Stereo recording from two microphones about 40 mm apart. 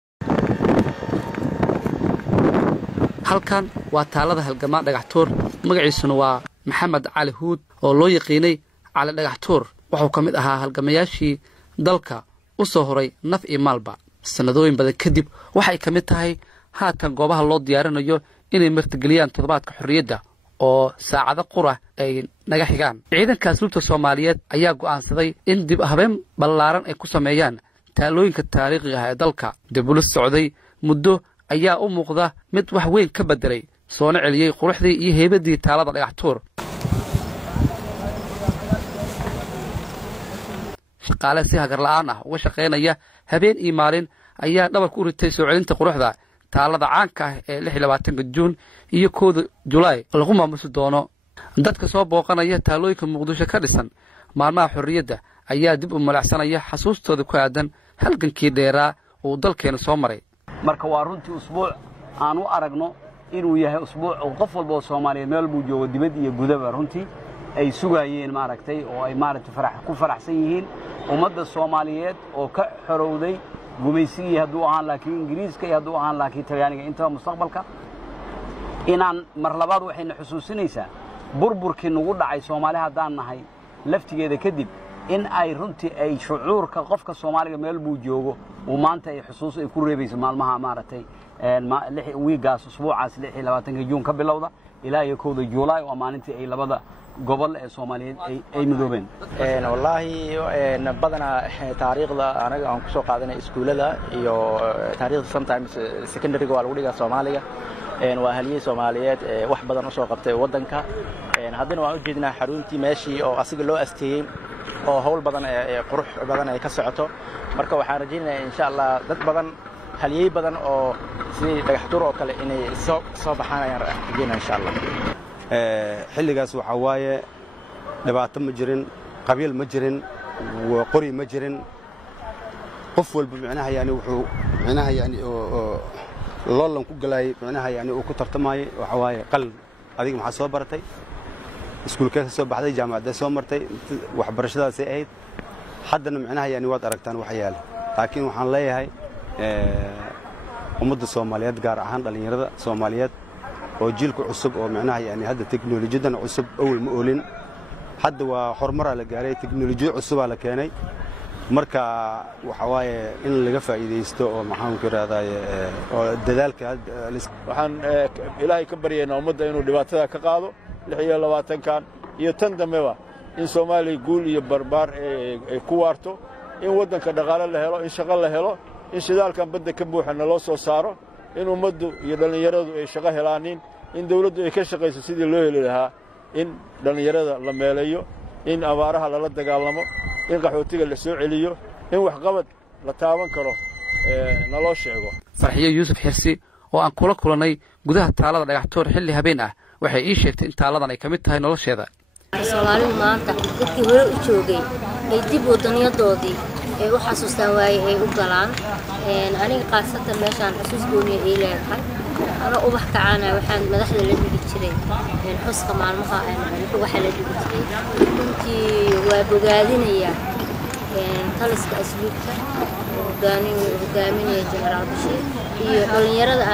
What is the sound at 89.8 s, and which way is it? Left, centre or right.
A man's voice, centre.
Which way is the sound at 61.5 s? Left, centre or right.
Centre.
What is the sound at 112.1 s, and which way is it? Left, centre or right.
Speech, centre.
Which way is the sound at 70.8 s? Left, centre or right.
Right.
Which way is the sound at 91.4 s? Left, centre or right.
Centre.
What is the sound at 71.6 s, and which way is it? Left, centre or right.
A man's voice, centre.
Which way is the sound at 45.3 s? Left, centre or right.
Left.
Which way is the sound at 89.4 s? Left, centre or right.
Right.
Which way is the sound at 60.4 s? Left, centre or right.
Centre.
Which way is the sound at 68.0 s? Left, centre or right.
Centre.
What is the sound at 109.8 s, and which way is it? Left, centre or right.
Speech, centre.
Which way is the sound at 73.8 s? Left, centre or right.
Centre.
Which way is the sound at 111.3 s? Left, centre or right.
Right.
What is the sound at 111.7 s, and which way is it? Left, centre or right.
A man's voice, right.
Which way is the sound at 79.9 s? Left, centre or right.
Centre.